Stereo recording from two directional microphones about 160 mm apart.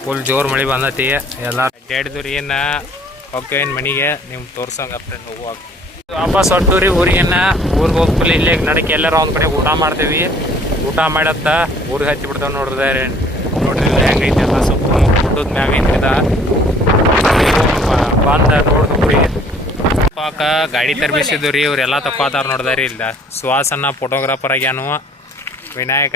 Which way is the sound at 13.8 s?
Centre (ahead or behind).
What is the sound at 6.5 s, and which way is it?
Speech, 15° right (ahead or behind).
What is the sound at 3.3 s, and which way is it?
Speech, 15° left (ahead or behind).